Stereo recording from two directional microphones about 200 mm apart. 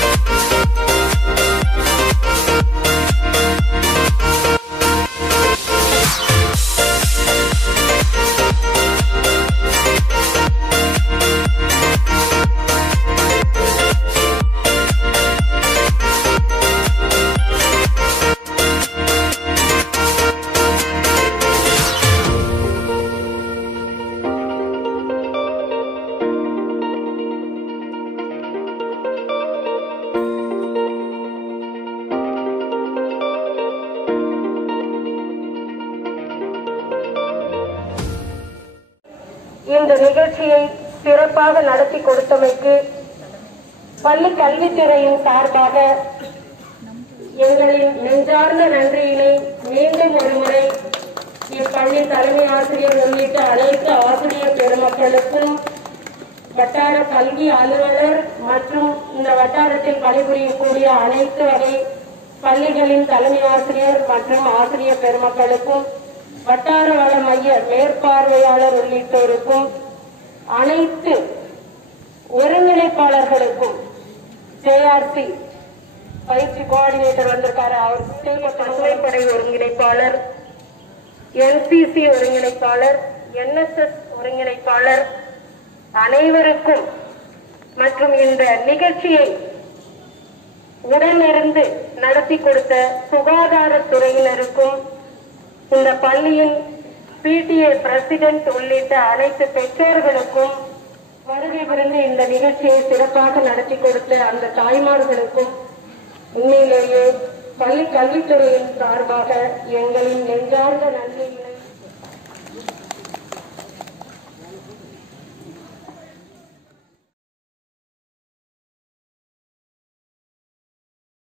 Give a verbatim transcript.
இந்த நிகழ்ச்சியை சிறப்பாக நடத்தி கொடுத்தமைக்கு பள்ளி கல்வித்துறையின் சார்பாக எங்களின் நெஞ்சார்ந்த நன்றியினை மீண்டும் ஒருமுறை இப்பள்ளி தலைமை ஆசிரியர் உள்ளிட்ட அனைத்து ஆசிரியர் பெருமக்களுக்கும் வட்டார கல்வி அலுவலர் மற்றும் இந்த வட்டாரத்தில் பணிபுரியக்கூடிய அனைத்து வகை பள்ளிகளின் தலைமை ஆசிரியர் மற்றும் ஆசிரியர் பெருமக்களுக்கும் வட்டார வள மைய மேற்பார்வையாளர் உள்ளிட்டோருக்கும் அனைத்து ஒருங்கிணைப்பாளர்களுக்கும் ஜேஆர்சி பயிற்சி கோஆர்டினேட்டர் வந்திருக்காரு, அவர் பல்வேறுபடை ஒருங்கிணைப்பாளர், என்சிசி ஒருங்கிணைப்பாளர், என்எஸ்எஸ் ஒருங்கிணைப்பாளர் அனைவருக்கும் மற்றும் இந்த நிகழ்ச்சியை உடனிருந்து நடத்தி கொடுத்த சுகாதாரத்துறையினருக்கும் இந்த பள்ளியின் பிடிஏ பிரசிடென்ட் உள்ளிட்ட அனைத்து பெற்றோர்களுக்கும் வருகை புரிந்து இந்த நிகழ்ச்சியை சிறப்பாக நடத்தி கொடுத்த அந்த தாய்மார்களுக்கும் உண்மையிலேயே பள்ளி கல்வித்துறையின் சார்பாக எங்களின் நெஞ்சார்ந்த நன்றியினை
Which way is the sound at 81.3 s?
45° left (ahead or behind).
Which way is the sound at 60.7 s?
40° right (ahead or behind).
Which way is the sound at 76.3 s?
35° right (ahead or behind).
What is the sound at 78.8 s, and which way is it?
A man's voice, 45° left (ahead or behind).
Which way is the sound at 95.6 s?
35° left (ahead or behind).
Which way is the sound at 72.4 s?
35° right (ahead or behind).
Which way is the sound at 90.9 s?
35° left (ahead or behind).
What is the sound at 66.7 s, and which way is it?
A woman's voice, 35° right (ahead or behind).